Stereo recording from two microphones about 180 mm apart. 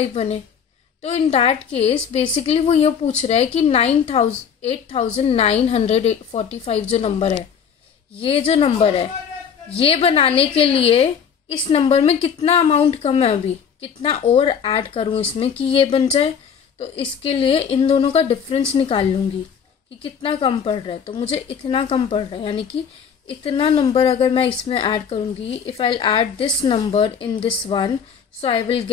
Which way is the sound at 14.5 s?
35° left (ahead or behind).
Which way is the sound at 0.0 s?
35° left (ahead or behind).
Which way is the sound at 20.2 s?
30° left (ahead or behind).